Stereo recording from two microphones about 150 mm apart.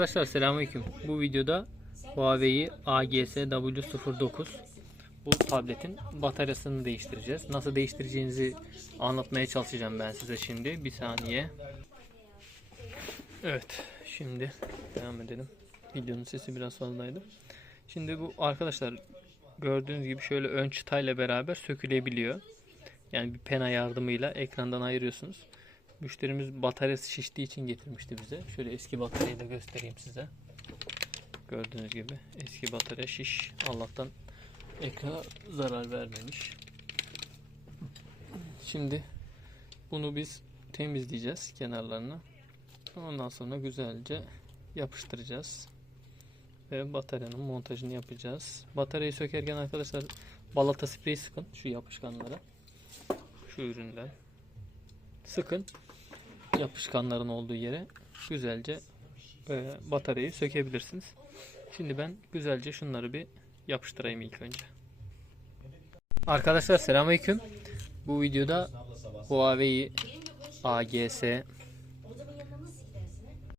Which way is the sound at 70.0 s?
55° right (ahead or behind).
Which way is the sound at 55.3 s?
15° right (ahead or behind).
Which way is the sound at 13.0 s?
5° right (ahead or behind).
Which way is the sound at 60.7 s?
10° right (ahead or behind).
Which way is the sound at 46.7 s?
15° right (ahead or behind).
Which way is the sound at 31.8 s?
5° right (ahead or behind).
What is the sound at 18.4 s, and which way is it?
Speech, 15° right (ahead or behind).